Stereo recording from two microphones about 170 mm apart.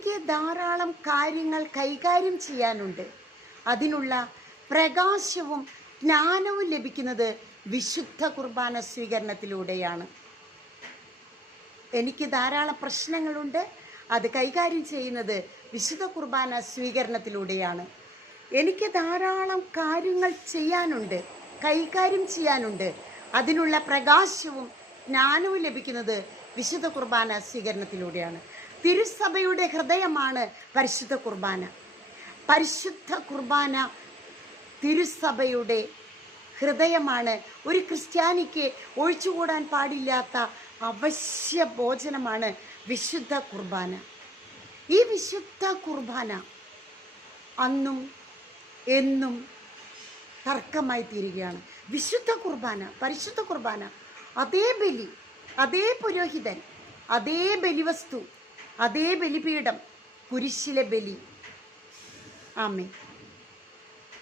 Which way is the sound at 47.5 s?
15° right (ahead or behind).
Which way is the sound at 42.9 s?
15° right (ahead or behind).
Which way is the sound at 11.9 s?
15° right (ahead or behind).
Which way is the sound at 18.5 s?
10° right (ahead or behind).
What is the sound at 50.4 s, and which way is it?
A woman's voice, 15° right (ahead or behind).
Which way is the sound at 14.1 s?
15° right (ahead or behind).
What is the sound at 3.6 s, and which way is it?
A woman's voice, 20° right (ahead or behind).